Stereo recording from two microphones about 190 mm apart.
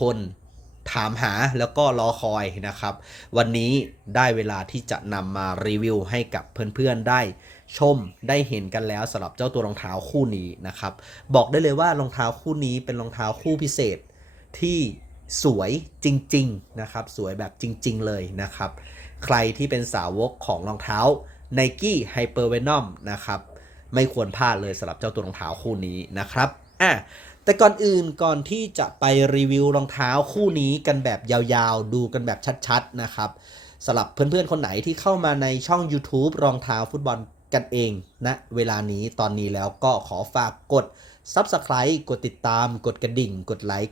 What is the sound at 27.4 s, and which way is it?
Speech, 20° right (ahead or behind).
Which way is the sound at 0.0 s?
Centre (ahead or behind).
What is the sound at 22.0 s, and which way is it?
Speech, 10° right (ahead or behind).